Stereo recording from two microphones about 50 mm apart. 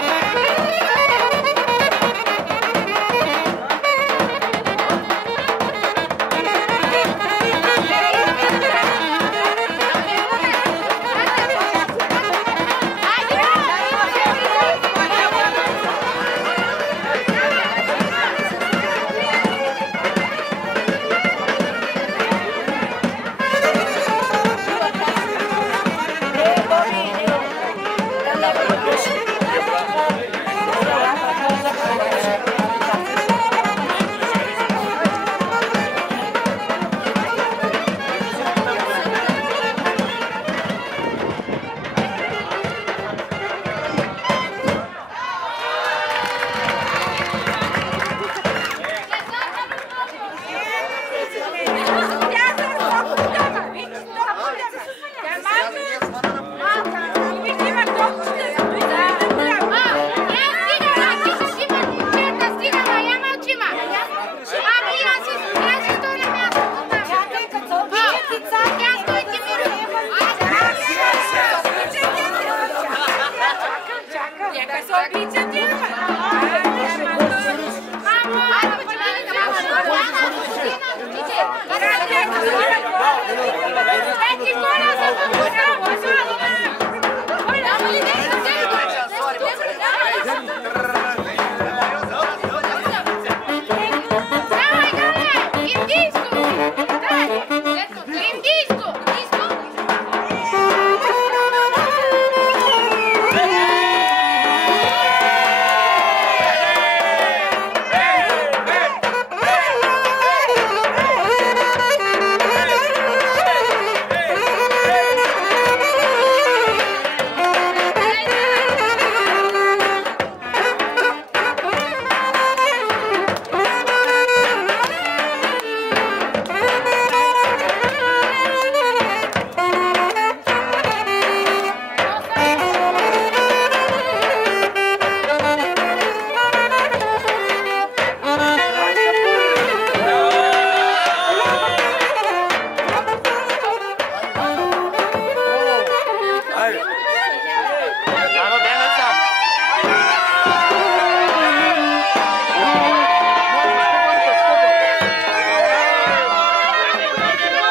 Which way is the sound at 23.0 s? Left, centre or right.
Centre.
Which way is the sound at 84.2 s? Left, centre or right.
Centre.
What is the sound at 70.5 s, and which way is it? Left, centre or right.
Run, left.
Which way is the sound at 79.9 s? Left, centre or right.
Left.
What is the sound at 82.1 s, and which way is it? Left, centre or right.
Chatter, centre.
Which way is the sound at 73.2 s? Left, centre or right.
Centre.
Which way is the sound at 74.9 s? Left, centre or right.
Centre.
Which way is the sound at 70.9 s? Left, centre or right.
Left.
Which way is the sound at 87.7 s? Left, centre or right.
Left.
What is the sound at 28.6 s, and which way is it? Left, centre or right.
Music, centre.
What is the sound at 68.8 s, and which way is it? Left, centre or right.
Children playing, centre.